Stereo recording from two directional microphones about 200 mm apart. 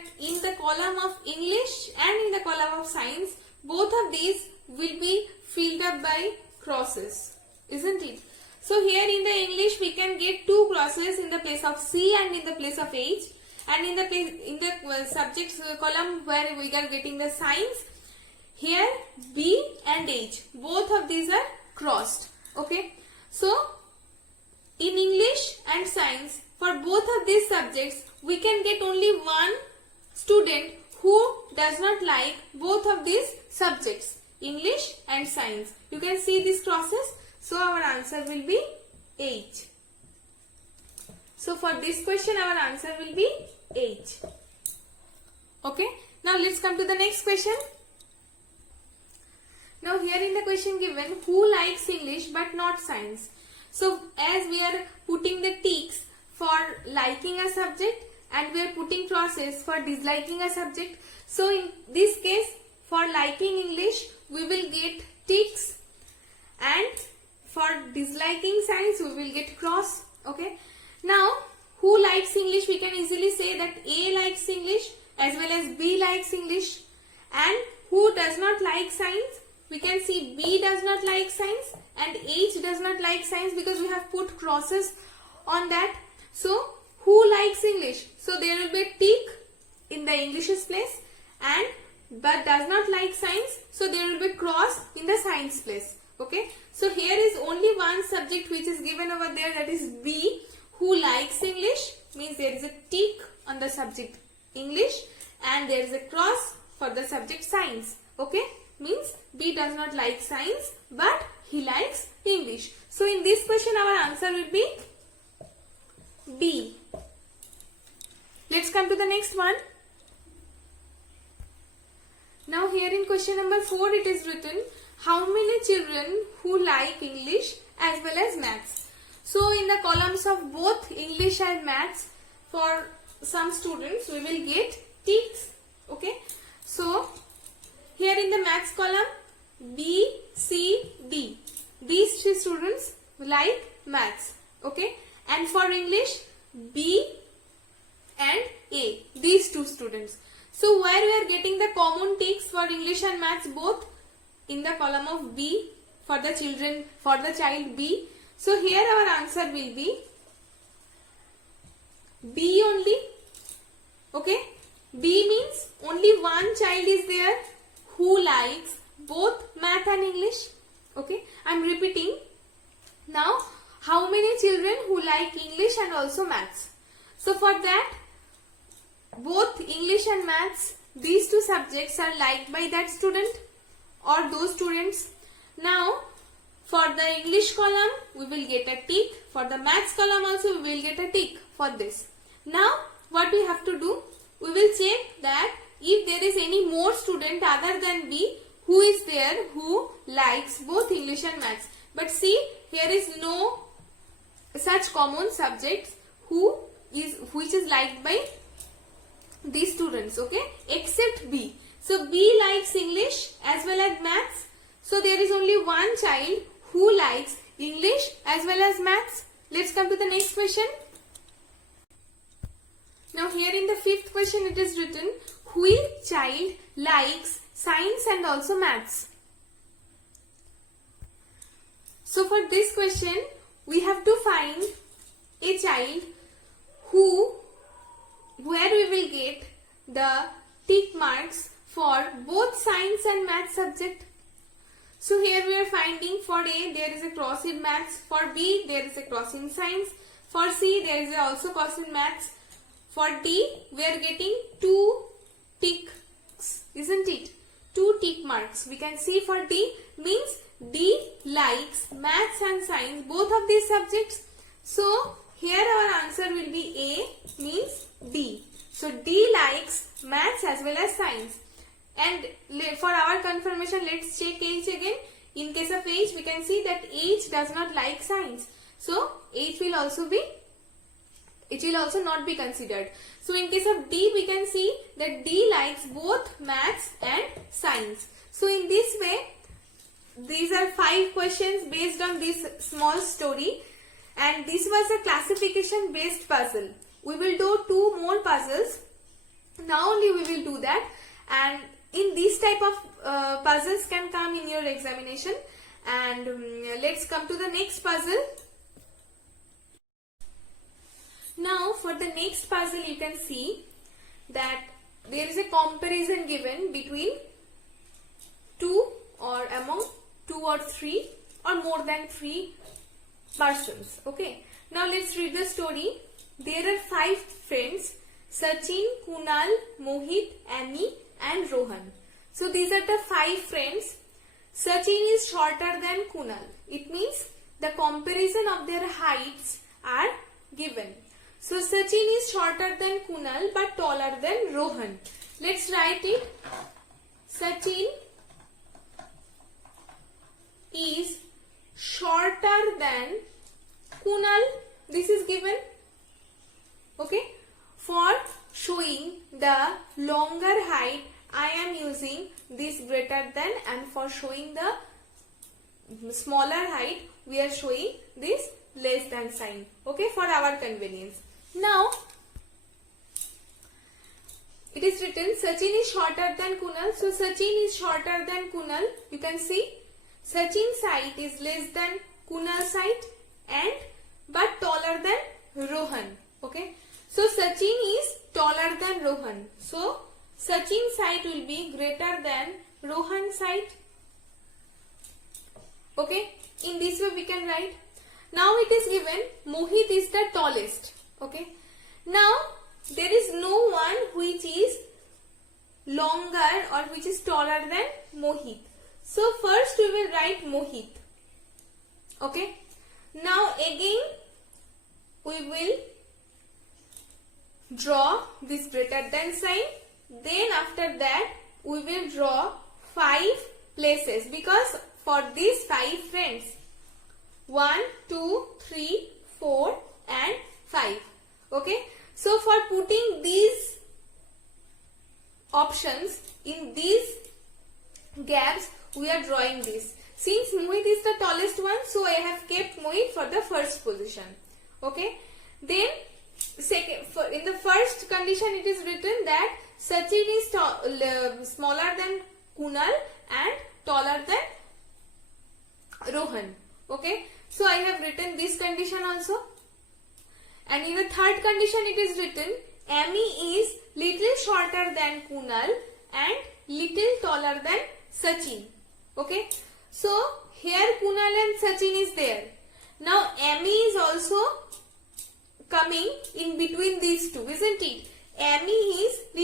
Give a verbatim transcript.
in the column of English and in the column of science, both of these will be filled up by crosses, isn't it? So here in the English we can get two crosses in the place of C and in the place of H, and in the place, in the uh, subjects uh, column where we are getting the science, here B and H, both of these are crossed. Okay, so in English and science, for both of these subjects we can get only one student who does not like both of these subjects, English and science. You can see these crosses. So our answer will be H. So for this question our answer will be H. Okay. Now let's come to the next question. Now here in the question given, who likes English but not science? So as we are putting the ticks for liking a subject and we are putting crosses for disliking a subject. So in this case, for liking English we will get ticks, and for disliking science we will get cross. Okay. Now who likes English? We can easily say that A likes English as well as B likes English. And who does not like science? We can see B does not like science and H does not like science because we have put crosses on that. So who likes English? So there will be a tick in the English's place, and but does not like science, so there will be cross in the science place. Okay. So here is only one subject which is given over there, that is B, who likes English, means there is a tick on the subject English and there is a cross for the subject science. Okay, means B does not like science but he likes English. So in this question our answer will be B. Let's come to the next one. Now here in question number four it is written, how many children who like English as well as maths? So in the columns of both English and maths, for some students we will get ticks. Okay. So here in the maths column, B, C, D, these three students like maths. Okay. And for English, B and A, these two students. So where we are getting the common ticks for English and maths both? In the column of B, for the children, for the child B. So here our answer will be B only. Okay. B means only one child is there who likes both math and English. Okay. I am repeating. Now, how many children who like English and also maths? So for that, both English and maths, these two subjects are liked by that student or those students. Now, for the English column, we will get a tick. For the maths column also, we will get a tick for this. Now, what we have to do? We will check that if there is any more student other than B who is there who likes both English and maths. But see, here is no such common subjects who is which is liked by these students. Okay, except B. So B likes English as well as maths. So there is only one child who likes English as well as maths. Let's come to the next question. Now here in the fifth question it is written, which child likes science and also maths? So for this question we have to find a child who where we will get the tick marks for both science and maths subject. So here we are finding for A there is a cross in maths, for B there is a cross in science, for C there is also cross in maths, for D we are getting two ticks, isn't it? Two tick marks. We can see for D means D likes maths and science, both of these subjects. So here our answer will be A means D. So D likes maths as well as science. And for our confirmation, let's check H again. In case of H, we can see that H does not like science. So H will also be, it will also not be considered. So in case of D, we can see that D likes both maths and science. So in this way, these are five questions based on this small story. And this was a classification based puzzle. We will do two more puzzles. Now only we will do that. And in this type of uh, puzzles can come in your examination. And um, let's come to the next puzzle. Now for the next puzzle you can see that there is a comparison given between two or among two or three or more than three persons. Okay. Now let's read the story. There are five friends: Sachin, Kunal, Mohit, Annie and Rohan. So these are the five friends. Sachin is shorter than Kunal. It means the comparison of their heights are given. So Sachin is shorter than Kunal but taller than Rohan. Let's write it. Sachin is shorter than Kunal. This is given. Okay. For showing the longer height, I am using this greater than, and for showing the smaller height, we are showing this less than sign. Okay, for our convenience. Now, it is written Sachin is shorter than Kunal. So Sachin is shorter than Kunal. You can see Sachin's height is less than Kunal's height and but taller than Rohan. Okay. So Sachin is taller than Rohan. So Sachin's height will be greater than Rohan's height. Okay. In this way we can write. Now it is given Mohit is the tallest. Okay. Now there is no one which is longer or which is taller than Mohit. So first we will write Mohit. Okay. Now again we will draw this greater than sign. Then after that we will draw five places, because for these five friends, one, two, three, four and five. Okay. So for putting these options in these gaps, we are drawing this. Since Mohit is the tallest one, so I have kept Mohit for the first position. Okay. Then second, for in the first condition it is written that Sachin is uh, smaller than Kunal and taller than Rohan. Okay. So I have written this condition also. And in the third condition it is written Amy is little shorter than Kunal and little taller than Sachin. Okay. So here Kunal and Sachin is there. Now Amy is also coming in between these two, isn't it? Amy is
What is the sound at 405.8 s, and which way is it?
A woman's voice, 15° right (ahead or behind).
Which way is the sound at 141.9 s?
20° right (ahead or behind).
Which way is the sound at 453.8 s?
20° right (ahead or behind).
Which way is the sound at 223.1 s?
20° right (ahead or behind).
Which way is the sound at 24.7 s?
25° right (ahead or behind).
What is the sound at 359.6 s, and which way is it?
A woman's voice, 15° right (ahead or behind).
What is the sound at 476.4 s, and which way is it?
A woman's voice, 15° right (ahead or behind).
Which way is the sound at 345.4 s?
20° right (ahead or behind).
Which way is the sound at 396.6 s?
15° right (ahead or behind).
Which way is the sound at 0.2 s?
25° right (ahead or behind).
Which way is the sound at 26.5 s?
25° right (ahead or behind).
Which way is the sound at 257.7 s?
25° right (ahead or behind).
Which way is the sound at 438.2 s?
15° right (ahead or behind).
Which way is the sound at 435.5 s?
15° right (ahead or behind).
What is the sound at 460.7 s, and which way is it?
A woman's voice, 20° right (ahead or behind).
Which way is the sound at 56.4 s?
15° right (ahead or behind).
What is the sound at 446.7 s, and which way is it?
A woman's voice, 15° right (ahead or behind).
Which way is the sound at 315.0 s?
15° right (ahead or behind).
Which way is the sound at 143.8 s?
15° right (ahead or behind).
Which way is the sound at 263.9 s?
15° right (ahead or behind).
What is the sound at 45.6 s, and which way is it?
A woman's voice, 20° right (ahead or behind).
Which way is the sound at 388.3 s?
15° right (ahead or behind).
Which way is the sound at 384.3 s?
20° right (ahead or behind).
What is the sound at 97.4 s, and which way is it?
A woman's voice, 25° right (ahead or behind).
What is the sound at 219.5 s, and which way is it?
A woman's voice, 20° right (ahead or behind).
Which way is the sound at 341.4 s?
10° right (ahead or behind).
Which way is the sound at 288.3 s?
15° right (ahead or behind).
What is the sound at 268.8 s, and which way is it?
A woman's voice, 15° right (ahead or behind).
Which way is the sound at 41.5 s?
10° right (ahead or behind).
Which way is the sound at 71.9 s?
20° right (ahead or behind).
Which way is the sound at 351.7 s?
20° right (ahead or behind).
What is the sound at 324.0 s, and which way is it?
A woman's voice, 10° right (ahead or behind).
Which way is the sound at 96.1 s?
20° right (ahead or behind).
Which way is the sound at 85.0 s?
15° right (ahead or behind).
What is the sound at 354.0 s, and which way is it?
Speech, 20° right (ahead or behind).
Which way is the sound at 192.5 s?
25° right (ahead or behind).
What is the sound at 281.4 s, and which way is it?
A woman's voice, 15° right (ahead or behind).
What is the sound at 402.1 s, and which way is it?
A woman's voice, 20° right (ahead or behind).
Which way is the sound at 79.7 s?
20° right (ahead or behind).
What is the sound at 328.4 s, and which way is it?
A woman's voice, 10° right (ahead or behind).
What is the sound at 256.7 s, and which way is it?
A woman's voice, 15° right (ahead or behind).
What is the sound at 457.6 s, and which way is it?
A woman's voice, 20° right (ahead or behind).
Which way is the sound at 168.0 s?
25° right (ahead or behind).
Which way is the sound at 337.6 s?
15° right (ahead or behind).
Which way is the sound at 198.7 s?
20° right (ahead or behind).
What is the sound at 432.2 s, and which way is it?
A woman's voice, 15° right (ahead or behind).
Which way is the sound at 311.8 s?
15° right (ahead or behind).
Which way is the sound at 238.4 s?
15° right (ahead or behind).